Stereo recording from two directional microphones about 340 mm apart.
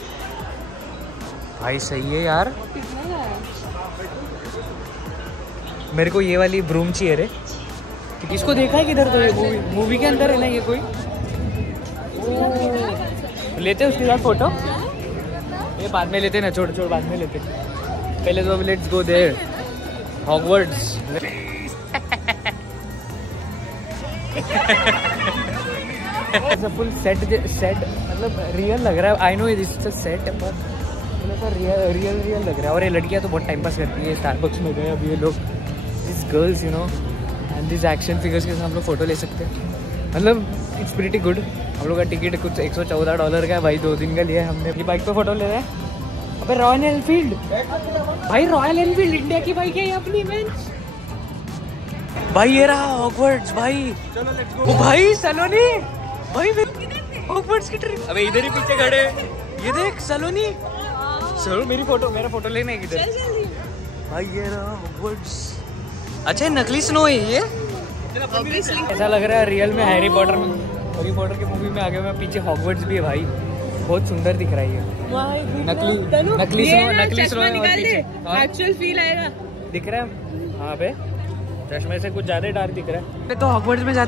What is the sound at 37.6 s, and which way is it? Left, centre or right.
Speech, centre.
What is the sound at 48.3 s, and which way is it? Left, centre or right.
Speech, centre.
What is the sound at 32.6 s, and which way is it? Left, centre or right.
Speech, centre.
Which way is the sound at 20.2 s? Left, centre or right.
Centre.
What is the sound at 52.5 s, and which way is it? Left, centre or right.
Speech, centre.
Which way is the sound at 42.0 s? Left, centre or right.
Centre.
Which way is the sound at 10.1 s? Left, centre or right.
Centre.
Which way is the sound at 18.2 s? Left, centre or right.
Centre.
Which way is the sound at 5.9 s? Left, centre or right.
Centre.